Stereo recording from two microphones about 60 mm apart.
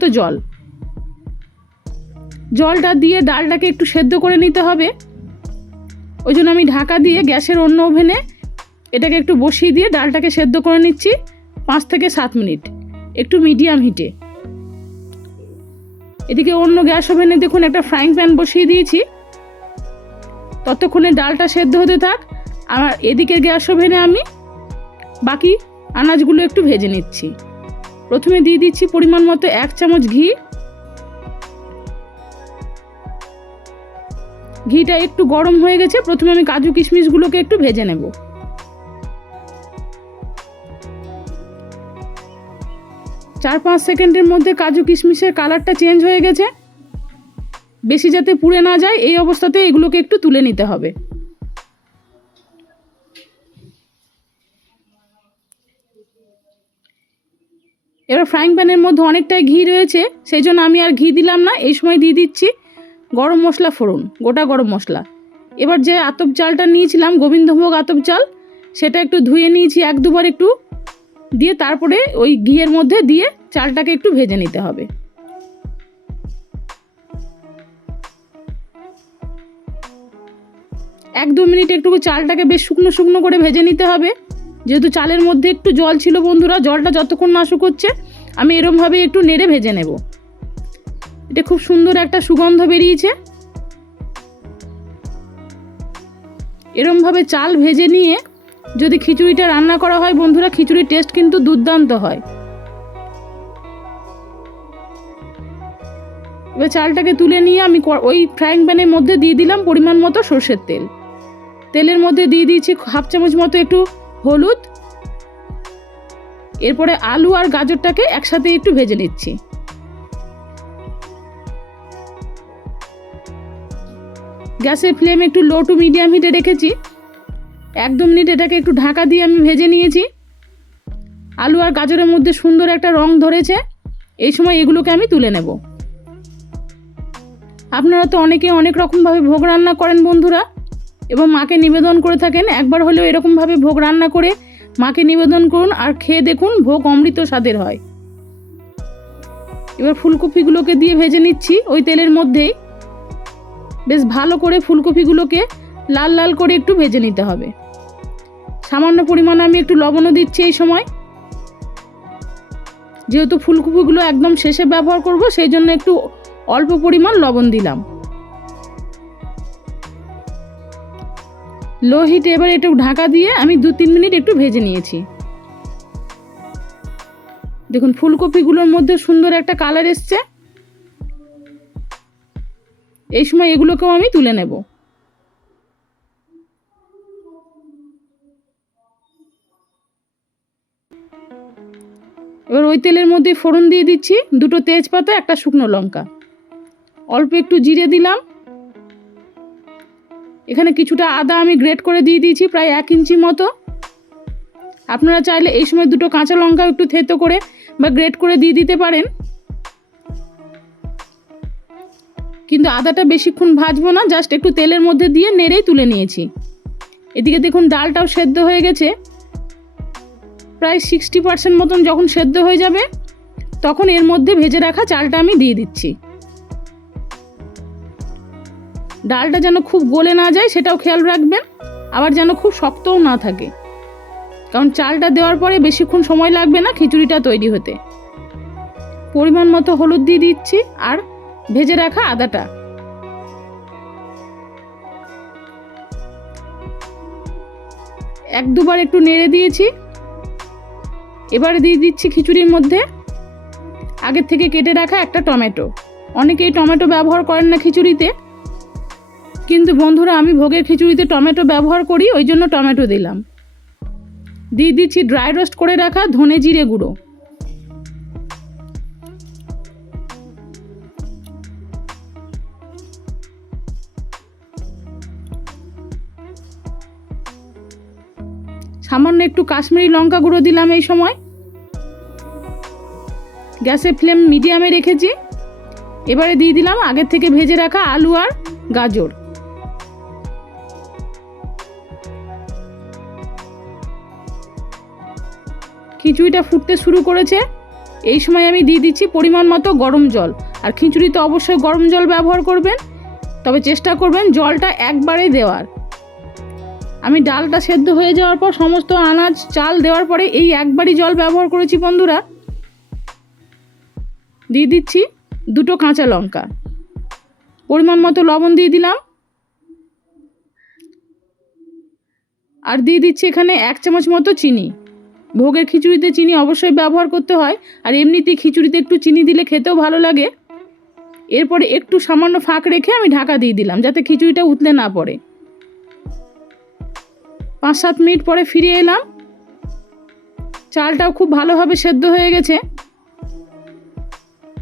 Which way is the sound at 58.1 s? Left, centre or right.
Left.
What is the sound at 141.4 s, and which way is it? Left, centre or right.
Speech, left.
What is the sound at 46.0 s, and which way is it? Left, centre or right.
Speech, left.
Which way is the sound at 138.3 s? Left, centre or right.
Left.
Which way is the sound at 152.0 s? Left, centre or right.
Left.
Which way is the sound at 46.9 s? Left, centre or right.
Centre.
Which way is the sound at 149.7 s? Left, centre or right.
Left.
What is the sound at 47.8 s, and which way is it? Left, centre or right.
A woman's voice, left.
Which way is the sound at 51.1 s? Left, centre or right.
Centre.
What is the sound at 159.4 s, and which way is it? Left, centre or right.
Speech, left.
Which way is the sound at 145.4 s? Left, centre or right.
Left.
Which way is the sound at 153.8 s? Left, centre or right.
Left.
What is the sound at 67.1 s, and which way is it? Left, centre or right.
Speech, left.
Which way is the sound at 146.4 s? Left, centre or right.
Left.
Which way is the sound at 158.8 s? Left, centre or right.
Left.